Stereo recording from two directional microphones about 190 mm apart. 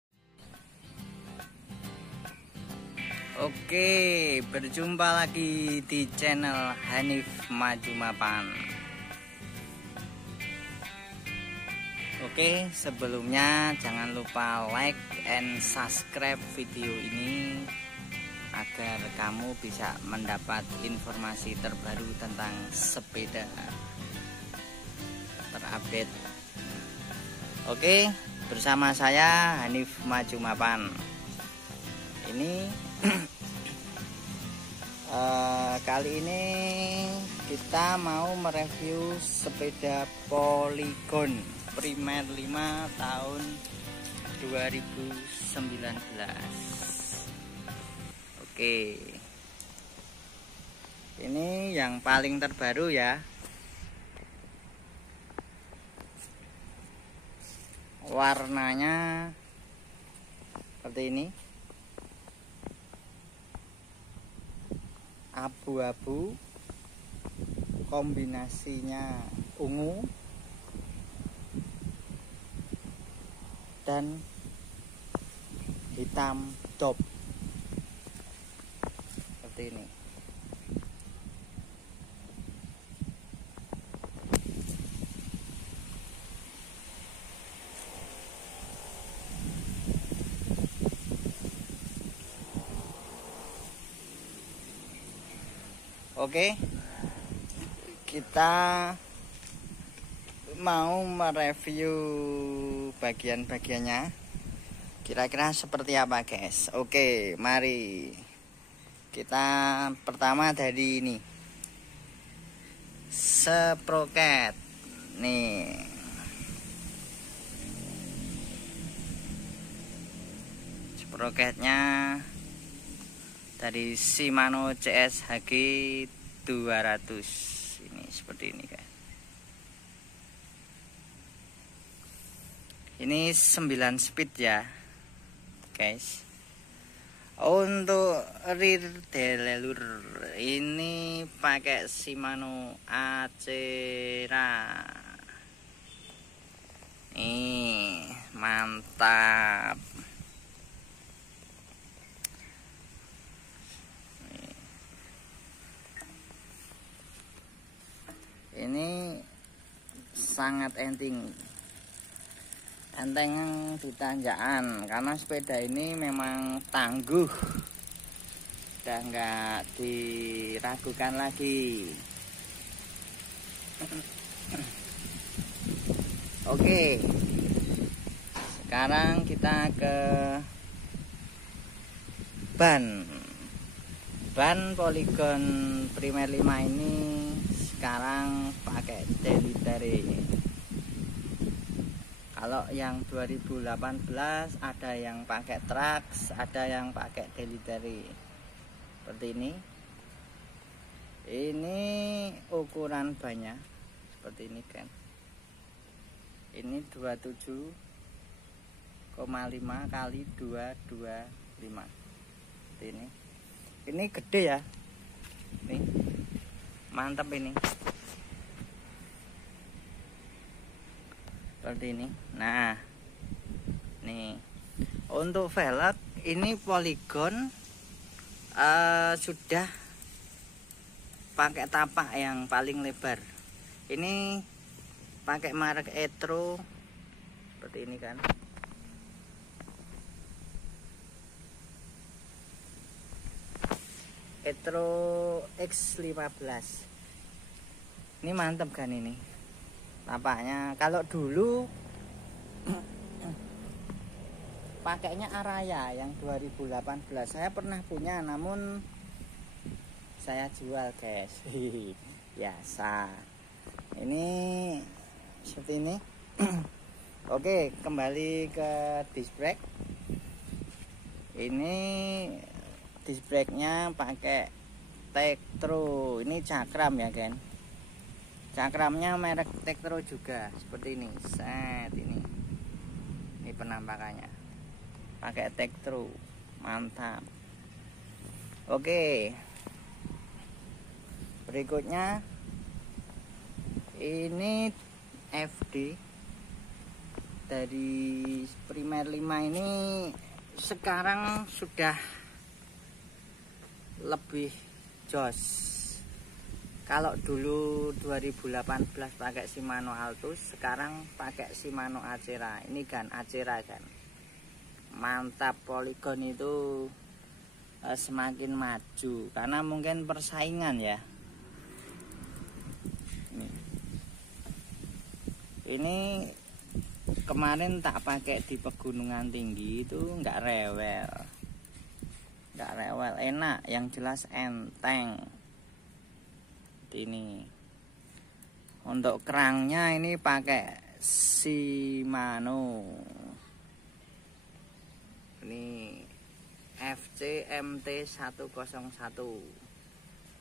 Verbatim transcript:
Oke, berjumpa lagi di channel Hanif Maju Mapan. Oke, sebelumnya jangan lupa like and subscribe video ini agar kamu bisa mendapat informasi terbaru tentang sepeda terupdate. Oke, bersama saya Hanif Maju Mapan. Ini uh, kali ini kita mau mereview sepeda Polygon Primer lima tahun dua ribu sembilan belas. Oke, ini yang paling terbaru ya. Warnanya seperti ini, abu-abu, kombinasinya ungu dan hitam top seperti ini. Oke, kita mau mereview bagian-bagiannya kira-kira seperti apa guys. Oke, mari kita pertama dari ini, sprocket nih. Sprocketnya dari Shimano C S H G dua ratus, ini seperti ini guys. Ini sembilan speed ya guys. Untuk rear derailleur ini pakai Shimano Acera. Nih, mantap. Ini sangat enteng, enteng di tanjakan karena sepeda ini memang tangguh, udah nggak diragukan lagi. Oke, sekarang kita ke ban ban Polygon Primer lima ini sekarang pakai Delitere. Kalau yang dua ribu delapan belas ada yang pakai Trax, ada yang pakai Delitere seperti ini. Ini ukuran bannya seperti ini kan. Ini dua puluh tujuh koma lima kali dua ratus dua puluh lima. Ini ini gede ya, nih mantap ini seperti ini. Nah nih untuk velg ini Polygon uh, sudah pakai tapak yang paling lebar. Ini pakai merek Etro seperti ini kan. Etro X lima belas. Ini mantap kan ini tapaknya. Kalau dulu pakainya Araya yang dua ribu delapan belas, saya pernah punya namun saya jual guys. Biasa. Ini seperti ini. Oke, kembali ke disc brake. Ini disc brake-nya pakai Tektro. Ini cakram ya kan. Cakramnya merek Tektro juga seperti ini. Set ini. Ini penampakannya. Pakai Tektro. Mantap. Oke. Berikutnya ini F D dari Primer lima ini sekarang sudah lebih jos. Kalau dulu dua ribu delapan belas pakai Shimano Altus, sekarang pakai Shimano Acera. Ini kan Acera kan. Mantap, Polygon itu eh, semakin maju karena mungkin persaingan ya. Ini, ini kemarin tak pakai di pegunungan tinggi itu nggak rewel. Nggak rewel, enak, yang jelas enteng. Ini untuk kerangnya ini pakai Shimano. Ini F C M T seratus satu.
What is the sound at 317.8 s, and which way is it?
Speech, 25° right (ahead or behind).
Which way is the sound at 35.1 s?
15° right (ahead or behind).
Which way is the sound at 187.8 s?
Centre (ahead or behind).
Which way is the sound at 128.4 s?
5° right (ahead or behind).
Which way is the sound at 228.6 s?
Centre (ahead or behind).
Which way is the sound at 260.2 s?
20° right (ahead or behind).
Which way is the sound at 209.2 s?
10° right (ahead or behind).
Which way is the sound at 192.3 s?
10° right (ahead or behind).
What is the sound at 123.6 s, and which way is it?
Speech, 10° right (ahead or behind).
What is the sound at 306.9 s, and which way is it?
Speech, 15° right (ahead or behind).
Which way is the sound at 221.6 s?
5° right (ahead or behind).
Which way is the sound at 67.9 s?
15° right (ahead or behind).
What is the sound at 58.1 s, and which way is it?
Speech, 20° right (ahead or behind).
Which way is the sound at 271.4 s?
10° right (ahead or behind).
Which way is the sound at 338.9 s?
20° right (ahead or behind).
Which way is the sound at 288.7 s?
10° right (ahead or behind).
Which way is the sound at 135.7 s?
25° right (ahead or behind).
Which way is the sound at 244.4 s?
10° right (ahead or behind).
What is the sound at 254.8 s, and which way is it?
Speech, 15° right (ahead or behind).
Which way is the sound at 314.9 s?
10° right (ahead or behind).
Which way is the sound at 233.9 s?
10° right (ahead or behind).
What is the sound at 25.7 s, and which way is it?
Music, 10° right (ahead or behind).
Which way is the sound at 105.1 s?
Centre (ahead or behind).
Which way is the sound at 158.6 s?
20° left (ahead or behind).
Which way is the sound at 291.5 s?
10° right (ahead or behind).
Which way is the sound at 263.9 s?
25° right (ahead or behind).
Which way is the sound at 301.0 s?
5° left (ahead or behind).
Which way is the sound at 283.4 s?
10° right (ahead or behind).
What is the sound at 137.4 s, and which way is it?
Speech, 15° right (ahead or behind).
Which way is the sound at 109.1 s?
20° right (ahead or behind).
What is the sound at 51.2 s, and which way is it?
Speech, 10° right (ahead or behind).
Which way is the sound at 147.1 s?
10° right (ahead or behind).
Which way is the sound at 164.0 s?
15° left (ahead or behind).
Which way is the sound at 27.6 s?
25° right (ahead or behind).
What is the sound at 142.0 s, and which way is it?
Speech, centre (ahead or behind).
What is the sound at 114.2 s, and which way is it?
Speech, centre (ahead or behind).